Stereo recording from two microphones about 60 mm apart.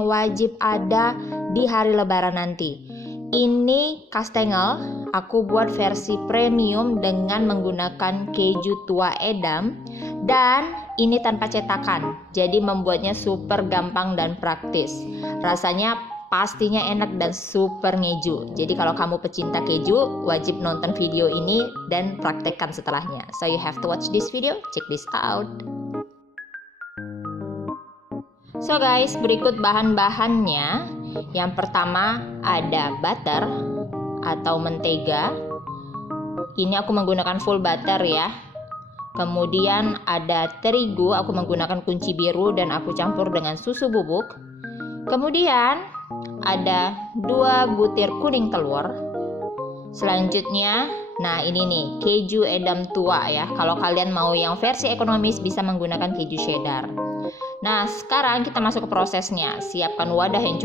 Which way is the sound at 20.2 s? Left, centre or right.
Left.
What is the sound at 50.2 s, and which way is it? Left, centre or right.
Speech, left.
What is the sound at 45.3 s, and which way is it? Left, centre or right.
Speech, left.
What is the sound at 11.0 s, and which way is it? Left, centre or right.
A woman's voice, left.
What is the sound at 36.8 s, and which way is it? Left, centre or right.
Speech, left.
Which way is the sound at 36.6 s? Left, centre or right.
Left.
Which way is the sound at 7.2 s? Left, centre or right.
Left.